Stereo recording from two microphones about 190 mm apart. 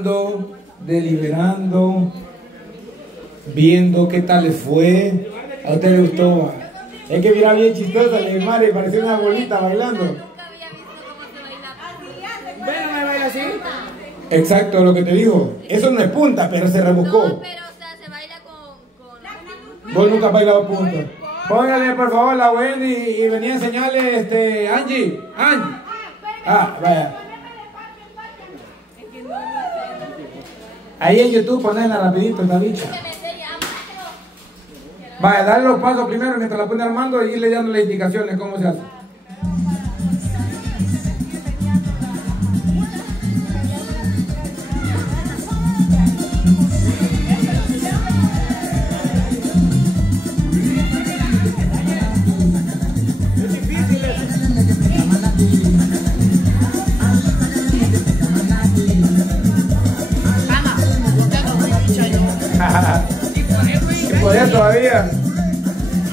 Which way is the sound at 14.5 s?
30° right (ahead or behind).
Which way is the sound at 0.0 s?
15° right (ahead or behind).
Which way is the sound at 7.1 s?
30° right (ahead or behind).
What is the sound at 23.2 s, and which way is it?
Speech, 30° right (ahead or behind).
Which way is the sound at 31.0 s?
15° right (ahead or behind).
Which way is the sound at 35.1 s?
15° right (ahead or behind).